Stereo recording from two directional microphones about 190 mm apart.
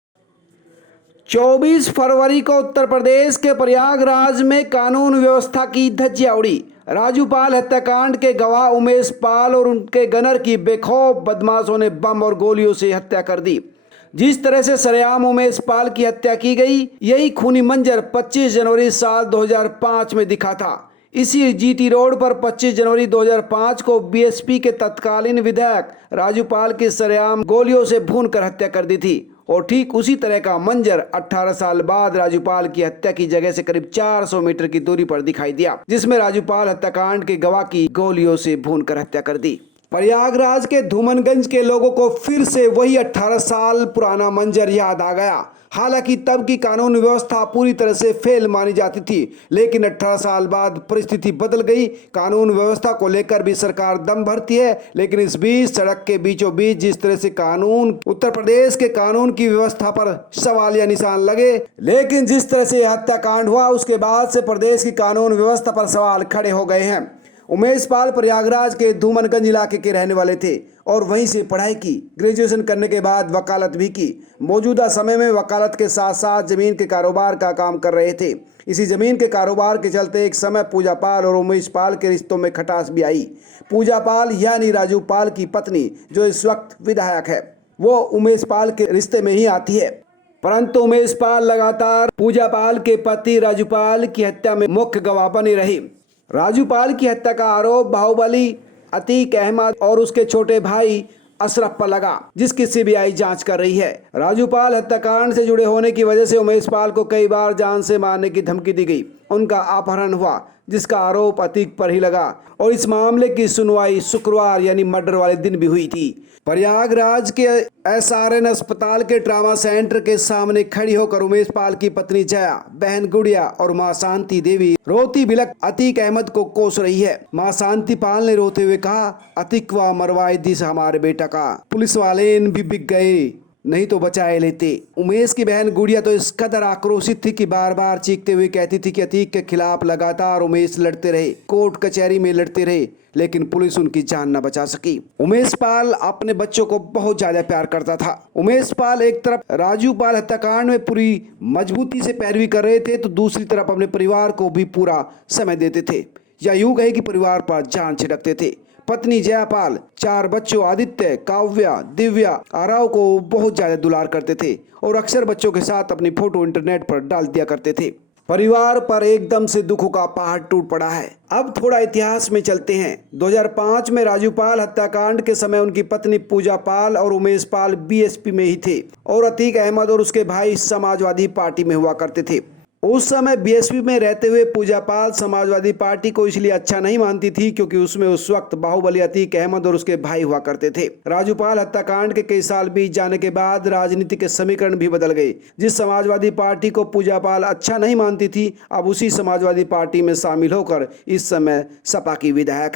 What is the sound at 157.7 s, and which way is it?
Speech, 50° left (ahead or behind).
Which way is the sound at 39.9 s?
40° left (ahead or behind).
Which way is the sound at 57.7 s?
25° left (ahead or behind).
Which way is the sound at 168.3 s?
35° left (ahead or behind).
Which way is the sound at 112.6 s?
35° left (ahead or behind).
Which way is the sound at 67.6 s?
25° left (ahead or behind).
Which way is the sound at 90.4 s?
35° left (ahead or behind).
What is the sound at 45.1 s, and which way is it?
A man's voice, 40° left (ahead or behind).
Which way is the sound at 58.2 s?
45° left (ahead or behind).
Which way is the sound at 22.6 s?
30° left (ahead or behind).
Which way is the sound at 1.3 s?
35° left (ahead or behind).